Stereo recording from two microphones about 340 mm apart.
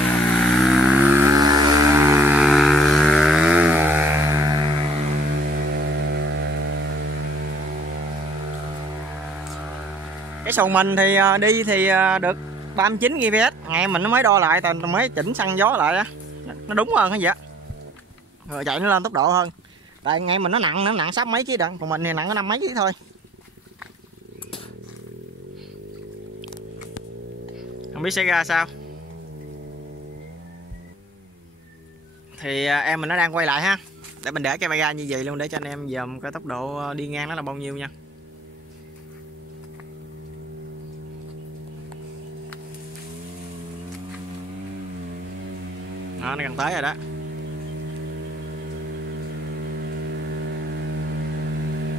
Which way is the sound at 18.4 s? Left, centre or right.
Centre.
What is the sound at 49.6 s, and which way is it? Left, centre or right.
Vehicle, right.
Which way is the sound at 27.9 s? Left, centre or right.
Centre.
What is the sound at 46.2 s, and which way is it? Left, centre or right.
Speech, centre.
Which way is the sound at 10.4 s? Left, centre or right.
Centre.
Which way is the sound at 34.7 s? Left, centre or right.
Centre.